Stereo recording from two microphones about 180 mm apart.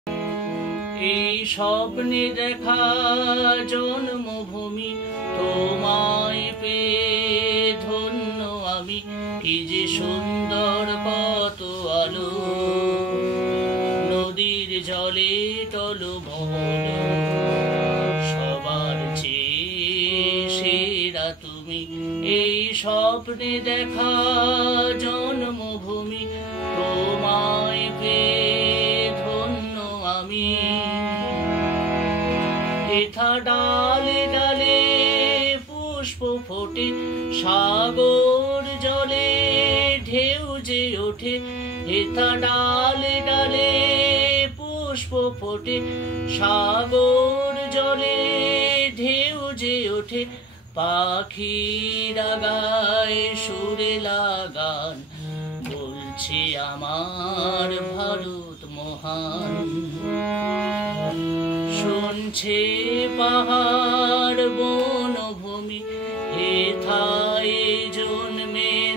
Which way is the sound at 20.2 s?
25° left (ahead or behind).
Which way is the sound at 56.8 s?
25° left (ahead or behind).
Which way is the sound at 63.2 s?
30° left (ahead or behind).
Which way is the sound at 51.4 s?
75° left (ahead or behind).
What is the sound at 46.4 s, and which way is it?
Music, 25° left (ahead or behind).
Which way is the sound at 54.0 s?
25° left (ahead or behind).